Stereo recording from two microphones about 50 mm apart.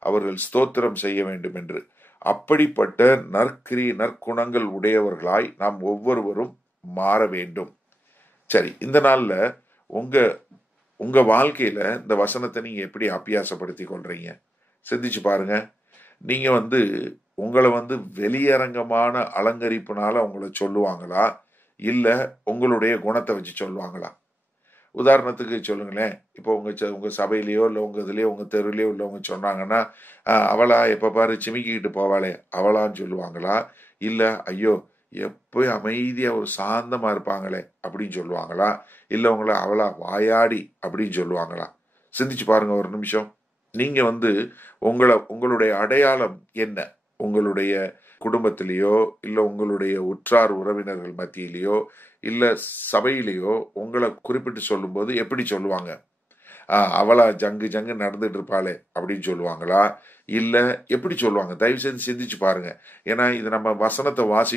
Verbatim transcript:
அவர்கள் ஸ்தோத்திரம் செய்ய வேண்டும் என்று. அப்படிப்பட்ட நற்கிரி நற்குணங்கள் உடையவர்களாய் நாம் ஒவ்வொருவரும் மாற வேண்டும். சரி, இந்த நாள்ல உங்க உங்க வாழ்க்கையில இந்த வசனத்தை நீங்க எப்படி அபியாசப்படுத்தி கொள்றீங்க? சிந்திச்சு பாருங்க. நீங்க வந்து உங்களை வந்து வெளியரங்கமான அலங்கரிப்புனால உங்களை சொல்லுவாங்களா, இல்ல உங்களுடைய குணத்தை வச்சு சொல்லுவாங்களா? உதாரணத்துக்கு சொல்லுங்களேன், இப்போ உங்க உங்க சபையிலயோ இல்லை உங்க இதுலயோ உங்க தெருவிலையோ உள்ளவங்க சொன்னாங்கன்னா, அவளா எப்ப பாரு சிமிக்கிட்டு போவாளே அவளான்னு சொல்லுவாங்களா, இல்ல ஐயோ எப்போ அமைதியா ஒரு சாந்தமா இருப்பாங்களே அப்படின்னு சொல்லுவாங்களா, இல்ல உங்களை அவளா வாயாடி அப்படின்னு சொல்லுவாங்களா? சிந்திச்சு பாருங்க ஒரு நிமிஷம். நீங்க வந்து உங்களை உங்களுடைய அடையாளம் என்ன? உங்களுடைய குடும்பத்திலேயோ இல்ல உங்களுடைய உற்றார் உறவினர்கள் மத்தியிலேயோ இல்ல சபையிலேயோ உங்களை குறிப்பிட்டு சொல்லும் போது எப்படி சொல்லுவாங்க? ஆஹ் அவளா ஜங்கு ஜங்கு நடந்துட்டு இருப்பாளே அப்படின்னு சொல்லுவாங்களா, இல்ல எப்படி சொல்லுவாங்க? தயவு செய்து சிந்திச்சு பாருங்க. ஏன்னா இது நம்ம வசனத்தை வாசி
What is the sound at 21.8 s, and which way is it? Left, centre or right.
Speech, left.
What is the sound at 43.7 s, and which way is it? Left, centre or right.
Speech, left.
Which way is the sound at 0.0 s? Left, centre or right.
Left.